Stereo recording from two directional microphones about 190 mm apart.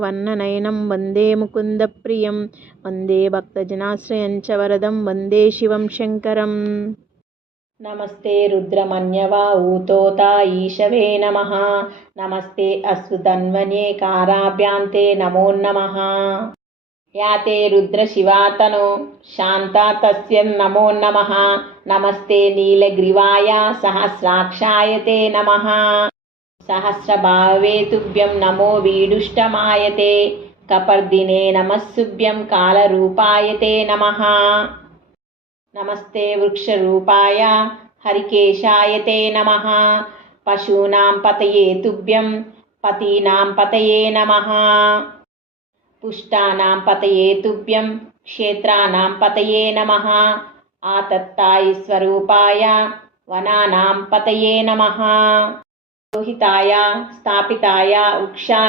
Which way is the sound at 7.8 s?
40° right (ahead or behind).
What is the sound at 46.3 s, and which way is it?
Speech, 40° right (ahead or behind).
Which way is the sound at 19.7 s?
35° right (ahead or behind).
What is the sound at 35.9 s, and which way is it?
Speech, 40° right (ahead or behind).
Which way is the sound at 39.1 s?
40° right (ahead or behind).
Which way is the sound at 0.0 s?
5° right (ahead or behind).